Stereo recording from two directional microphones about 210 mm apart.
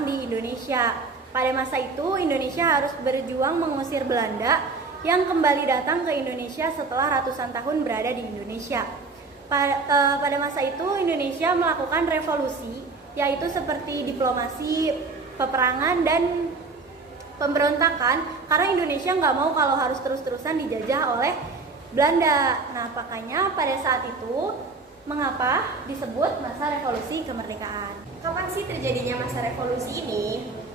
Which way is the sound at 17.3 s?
15° right (ahead or behind).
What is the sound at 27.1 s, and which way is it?
A woman's voice, 15° right (ahead or behind).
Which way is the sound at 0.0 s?
15° right (ahead or behind).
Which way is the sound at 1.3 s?
10° right (ahead or behind).